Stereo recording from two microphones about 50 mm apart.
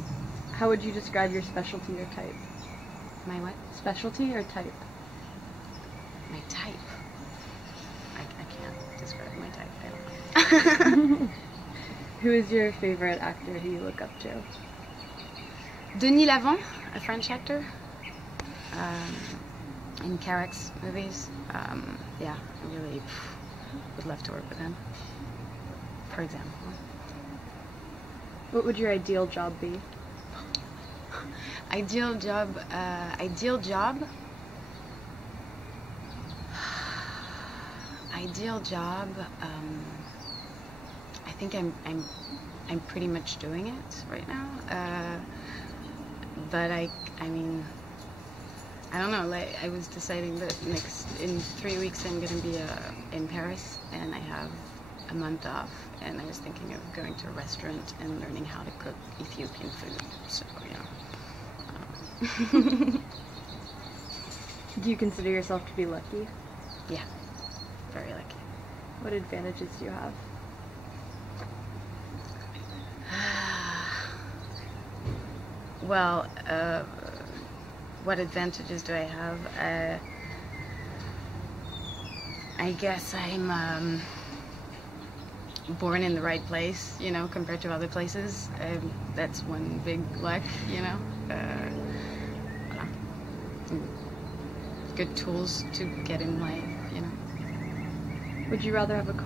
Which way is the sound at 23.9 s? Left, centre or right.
Centre.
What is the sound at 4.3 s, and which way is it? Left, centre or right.
Speech, left.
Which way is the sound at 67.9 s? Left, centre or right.
Centre.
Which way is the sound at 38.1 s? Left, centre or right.
Centre.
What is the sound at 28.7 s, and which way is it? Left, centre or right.
Speech, left.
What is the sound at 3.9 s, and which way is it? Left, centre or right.
Speech, left.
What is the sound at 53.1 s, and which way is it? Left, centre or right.
Speech, centre.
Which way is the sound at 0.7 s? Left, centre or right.
Left.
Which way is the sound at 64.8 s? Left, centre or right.
Left.